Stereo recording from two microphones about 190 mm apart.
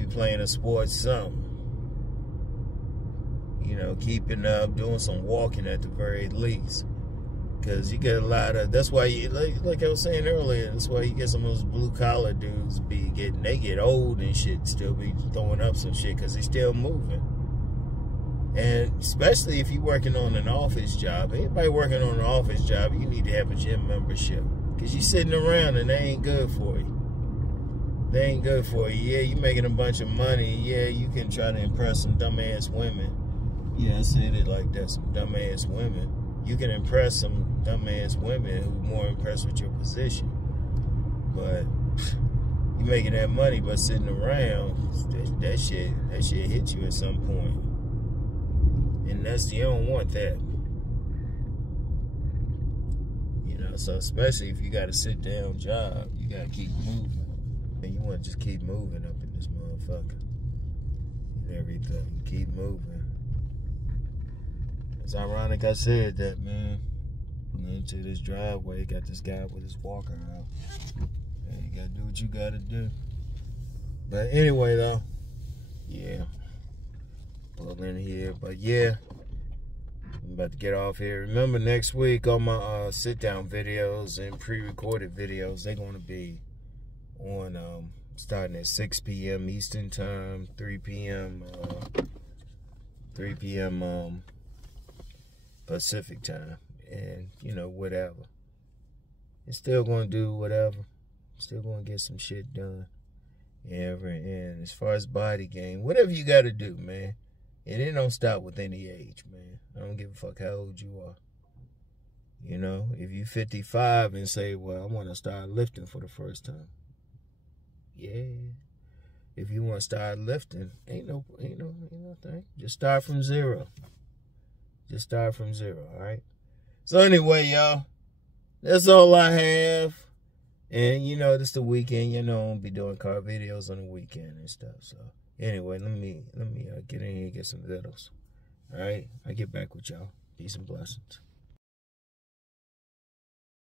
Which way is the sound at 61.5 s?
10° left (ahead or behind).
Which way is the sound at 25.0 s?
10° left (ahead or behind).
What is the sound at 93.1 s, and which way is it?
Speech, 10° left (ahead or behind).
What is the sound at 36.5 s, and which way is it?
Speech, 15° left (ahead or behind).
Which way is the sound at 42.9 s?
15° left (ahead or behind).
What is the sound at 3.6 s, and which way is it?
Speech, 10° left (ahead or behind).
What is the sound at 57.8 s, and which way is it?
Speech, 10° left (ahead or behind).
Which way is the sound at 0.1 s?
15° left (ahead or behind).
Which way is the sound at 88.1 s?
10° left (ahead or behind).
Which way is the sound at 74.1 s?
15° left (ahead or behind).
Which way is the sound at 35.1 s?
15° left (ahead or behind).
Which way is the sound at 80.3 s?
10° left (ahead or behind).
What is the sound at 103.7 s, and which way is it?
Speech, 10° left (ahead or behind).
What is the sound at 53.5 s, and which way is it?
Speech, 15° left (ahead or behind).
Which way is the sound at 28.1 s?
15° left (ahead or behind).